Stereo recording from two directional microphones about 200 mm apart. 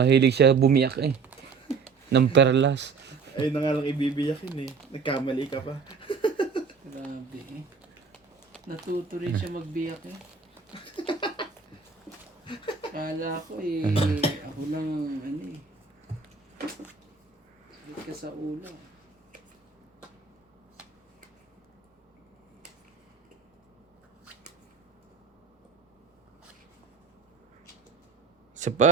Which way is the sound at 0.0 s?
60° right (ahead or behind).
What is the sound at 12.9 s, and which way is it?
Speech, 45° right (ahead or behind).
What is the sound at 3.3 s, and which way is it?
Speech, 25° left (ahead or behind).